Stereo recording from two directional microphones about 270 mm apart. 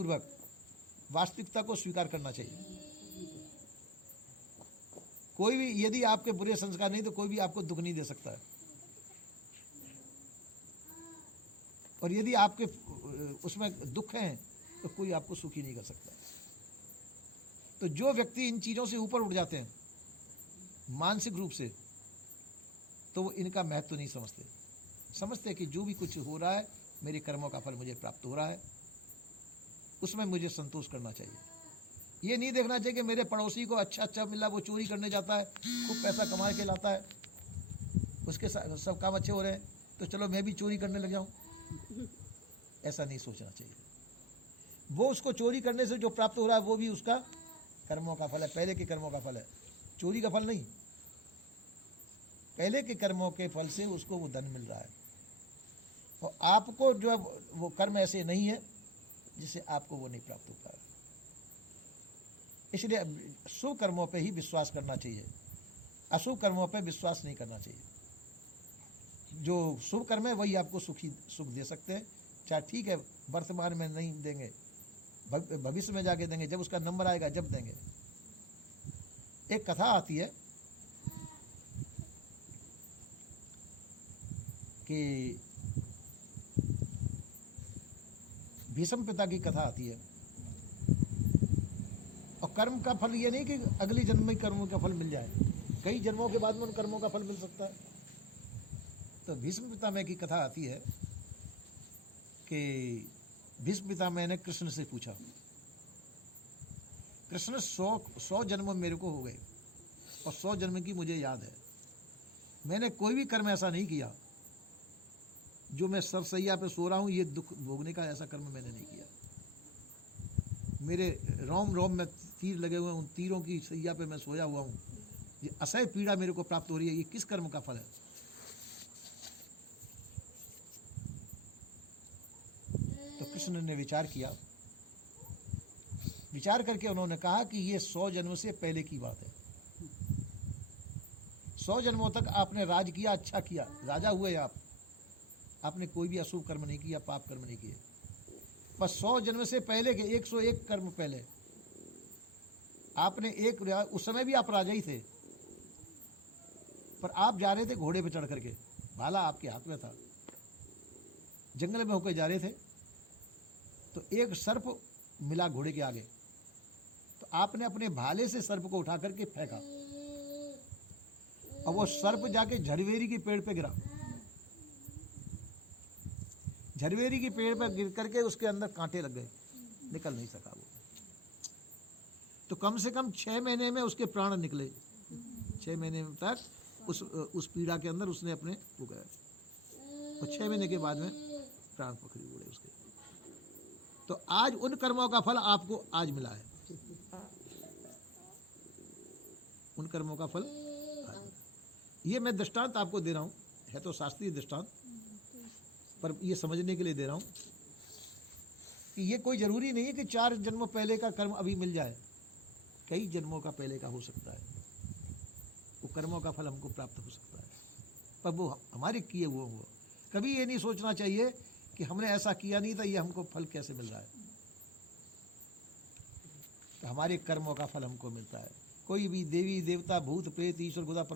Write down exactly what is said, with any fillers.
पूर्वक वास्तविकता को स्वीकार करना चाहिए। कोई भी यदि आपके बुरे संस्कार नहीं तो कोई भी आपको दुख नहीं दे सकता है। और यदि आपके उसमें दुख हैं तो कोई आपको सुखी नहीं कर सकता। तो जो व्यक्ति इन चीज़ों से ऊपर उठ जाते हैं मानसिक रूप से, तो वो इनका महत्व नहीं समझते। समझते कि जो भी कुछ हो रहा है मेरे कर्मों का फल मुझे प्राप्त हो रहा है, उसमें मुझे संतोष करना चाहिए। ये नहीं देखना चाहिए कि मेरे पड़ोसी को अच्छा अच्छा मिला, वो चोरी करने जाता है, खूब पैसा कमा के लाता है, उसके सब काम अच्छे हो रहे हैं तो चलो मैं भी चोरी करने लग जाऊं। ऐसा नहीं सोचना चाहिए। वो उसको चोरी करने से जो प्राप्त हो रहा है वो भी उसका कर्मों का फल है, पहले के कर्मों का फल है, चोरी का फल नहीं। पहले के कर्मों के फल से उसको वो धन मिल रहा है। और आपको जो वो कर्म ऐसे नहीं है जिससे आपको वो नहीं प्राप्त हो पाएगा। इसलिए शुभ कर्मों पे ही विश्वास करना चाहिए, अशुभ कर्मों पे विश्वास नहीं करना चाहिए। जो शुभ कर्म है वही आपको सुखी सुख दे सकते हैं, चाहे ठीक है वर्तमान में नहीं देंगे, भविष्य में जाके देंगे, जब उसका नंबर आएगा जब देंगे। एक कथा आती है कि भीष्म पिता की कथा आती है। और कर्म का फल ये नहीं कि अगली जन्म में कर्मों का फल मिल जाए, कई जन्मों के बाद में उन कर्मों का फल मिल सकता है। तो भीष्म पितामह की कथा आती है कि भीष्म पितामह ने कृष्ण से पूछा, कृष्ण सौ सौ जन्म मेरे को हो गए और सौ जन्म की मुझे याद है, मैंने कोई भी कर्म ऐसा नहीं किया जो मैं सरसैया पे सो रहा हूँ ये दुख भोगने का ऐसा कर्म मैंने नहीं किया। मेरे रोम रोम में तीर लगे हुए हैं, उन तीरों की सैया पे मैं सोया हुआ हूँ, ये असह्य पीड़ा मेरे को प्राप्त हो रही है, ये किस कर्म का फल है? तो कृष्ण ने विचार किया, विचार करके उन्होंने कहा कि ये सौ जन्म से पहले की बात है। सौ जन्मों तक आपने राज किया, अच्छा किया, राजा हुए आप, आपने कोई भी अशुभ कर्म नहीं किया, पाप कर्म नहीं किए। पर सौ जन्म से पहले के एक सौ एक कर्म पहले आपने एक, उस समय भी आप राजा ही थे, पर आप जा रहे थे घोड़े पे चढ़ करके, भाला आपके हाथ में था, जंगल में होकर जा रहे थे, तो एक सर्प मिला घोड़े के आगे, तो आपने अपने भाले से सर्प को उठा करके फेंका और वो सर्प जाके झड़वेरी के पेड़ पे गिरा। झड़वेरी के पेड़ पर गिर करके उसके अंदर कांटे लग गए, निकल नहीं सका वो। तो कम से कम छह महीने में उसके प्राण निकले, छह महीने तक उस उस पीड़ा के अंदर उसने अपने वो गए, और छह महीने के बाद में प्राण पखड़ी उड़े उसके। तो आज उन कर्मों का फल आपको आज मिला है, उन कर्मों का फल आज मिला। ये मैं दृष्टांत आपको दे रहा हूं, है तो शास्त्रीय दृष्टांत, पर ये समझने के लिए दे रहा हूं कि ये कोई जरूरी नहीं है कि चार जन्मों पहले का कर्म अभी मिल जाए, कई जन्मों का पहले का हो सकता है, वो कर्मों का फल हमको प्राप्त हो सकता है, पर वो हमारे किए वो वो कभी ये नहीं सोचना चाहिए कि हमने ऐसा किया नहीं था, ये हमको फल कैसे मिल रहा है। तो हमारे कर्मों का फल हमको मिलता है। कोई भी देवी देवता भूत प्रेत ईश्वर खुदा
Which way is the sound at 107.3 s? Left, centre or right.
Right.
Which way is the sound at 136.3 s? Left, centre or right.
Right.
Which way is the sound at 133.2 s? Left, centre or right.
Right.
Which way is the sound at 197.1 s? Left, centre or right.
Centre.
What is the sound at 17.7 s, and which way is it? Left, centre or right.
A man's voice, right.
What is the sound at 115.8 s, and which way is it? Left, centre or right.
Speech, right.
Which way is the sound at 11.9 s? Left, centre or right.
Right.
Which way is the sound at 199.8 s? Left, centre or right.
Right.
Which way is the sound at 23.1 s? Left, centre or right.
Right.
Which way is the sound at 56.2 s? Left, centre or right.
Right.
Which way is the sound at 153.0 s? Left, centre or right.
Right.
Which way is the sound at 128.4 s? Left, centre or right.
Left.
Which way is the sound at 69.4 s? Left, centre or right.
Right.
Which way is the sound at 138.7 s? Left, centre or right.
Right.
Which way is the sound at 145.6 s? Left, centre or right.
Right.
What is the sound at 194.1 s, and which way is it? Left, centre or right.
A man's voice, right.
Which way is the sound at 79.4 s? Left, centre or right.
Right.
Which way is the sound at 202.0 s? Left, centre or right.
Right.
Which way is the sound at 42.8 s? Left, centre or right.
Right.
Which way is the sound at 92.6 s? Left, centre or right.
Right.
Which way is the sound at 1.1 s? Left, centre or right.
Right.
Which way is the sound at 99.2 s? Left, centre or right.
Right.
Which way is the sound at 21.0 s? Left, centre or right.
Right.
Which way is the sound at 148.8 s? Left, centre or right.
Right.